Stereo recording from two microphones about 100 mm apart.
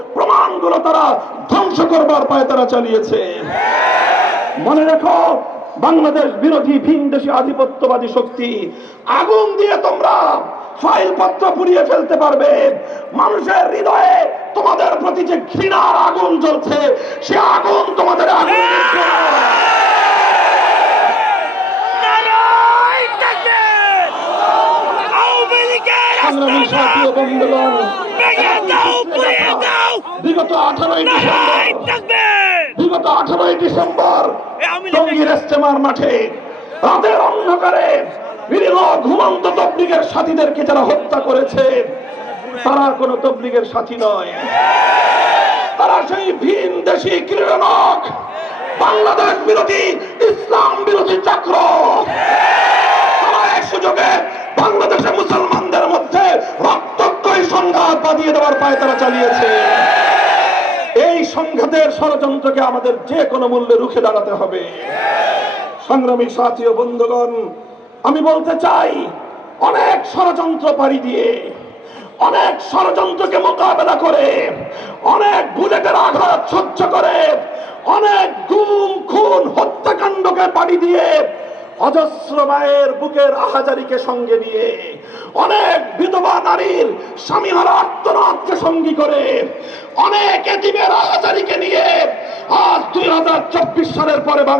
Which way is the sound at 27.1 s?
55° right (ahead or behind).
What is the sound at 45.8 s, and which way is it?
Crowd, 5° left (ahead or behind).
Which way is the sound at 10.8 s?
15° left (ahead or behind).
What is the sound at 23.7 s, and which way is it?
Crowd, 50° right (ahead or behind).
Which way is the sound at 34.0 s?
40° right (ahead or behind).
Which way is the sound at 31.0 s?
20° right (ahead or behind).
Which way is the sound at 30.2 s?
90° right.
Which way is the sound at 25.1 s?
20° right (ahead or behind).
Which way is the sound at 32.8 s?
80° right.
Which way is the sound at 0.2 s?
5° left (ahead or behind).